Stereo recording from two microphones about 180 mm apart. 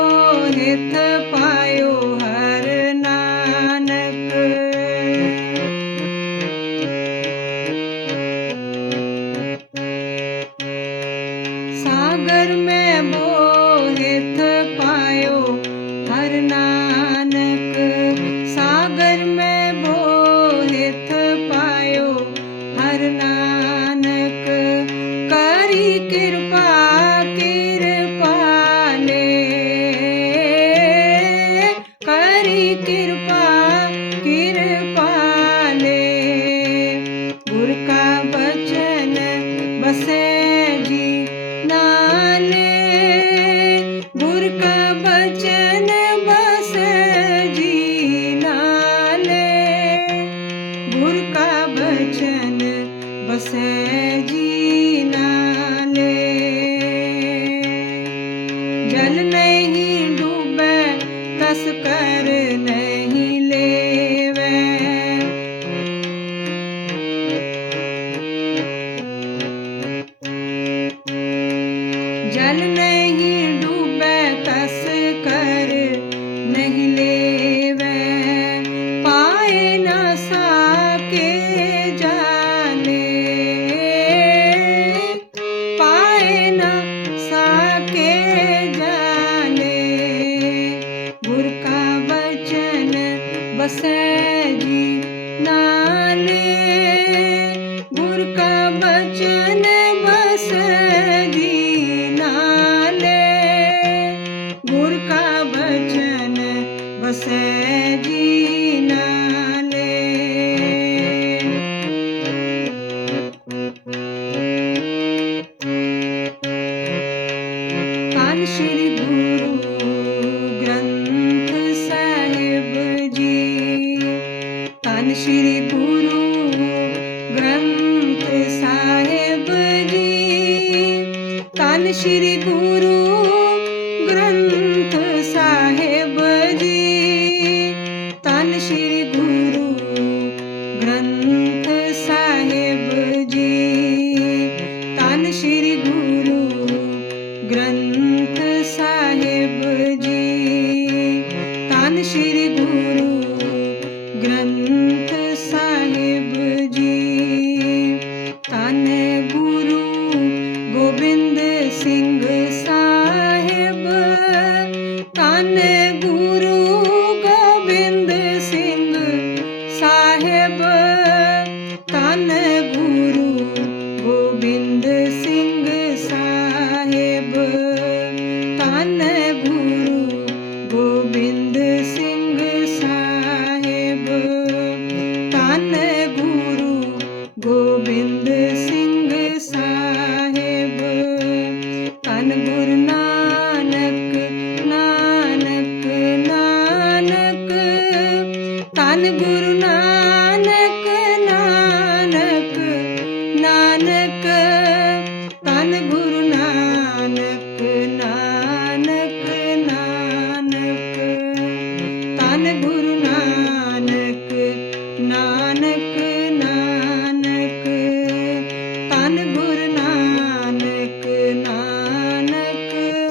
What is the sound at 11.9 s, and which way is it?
Music, 60° left (ahead or behind).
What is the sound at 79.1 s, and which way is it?
Carnatic music, 65° left (ahead or behind).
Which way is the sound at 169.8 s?
60° left (ahead or behind).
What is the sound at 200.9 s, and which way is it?
Music, 55° left (ahead or behind).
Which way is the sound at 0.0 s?
60° left (ahead or behind).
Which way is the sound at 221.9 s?
60° left (ahead or behind).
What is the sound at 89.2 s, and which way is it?
Music, 65° left (ahead or behind).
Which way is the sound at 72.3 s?
60° left (ahead or behind).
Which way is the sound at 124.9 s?
60° left (ahead or behind).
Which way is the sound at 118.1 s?
65° left (ahead or behind).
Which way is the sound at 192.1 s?
60° left (ahead or behind).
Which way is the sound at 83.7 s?
65° left (ahead or behind).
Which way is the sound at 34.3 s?
60° left (ahead or behind).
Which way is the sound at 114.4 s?
10° left (ahead or behind).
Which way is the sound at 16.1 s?
60° left (ahead or behind).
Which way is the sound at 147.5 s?
60° left (ahead or behind).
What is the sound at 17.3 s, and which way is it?
Music, 65° left (ahead or behind).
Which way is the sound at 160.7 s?
65° left (ahead or behind).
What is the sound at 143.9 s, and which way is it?
Music, 60° left (ahead or behind).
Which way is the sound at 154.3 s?
55° left (ahead or behind).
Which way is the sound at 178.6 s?
60° left (ahead or behind).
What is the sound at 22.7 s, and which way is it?
Carnatic music, 65° left (ahead or behind).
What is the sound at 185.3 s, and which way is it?
Music, 60° left (ahead or behind).